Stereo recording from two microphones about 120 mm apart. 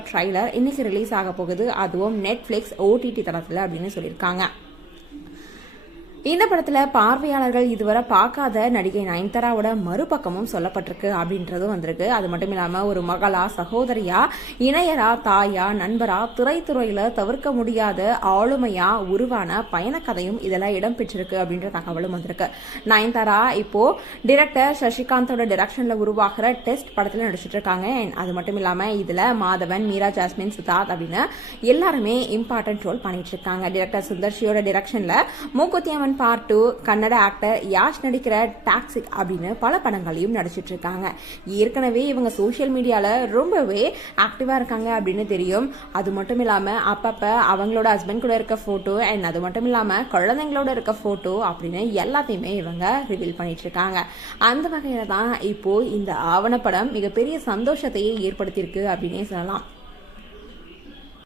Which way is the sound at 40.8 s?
35° right (ahead or behind).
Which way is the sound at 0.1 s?
35° right (ahead or behind).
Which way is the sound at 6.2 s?
25° right (ahead or behind).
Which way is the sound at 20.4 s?
30° right (ahead or behind).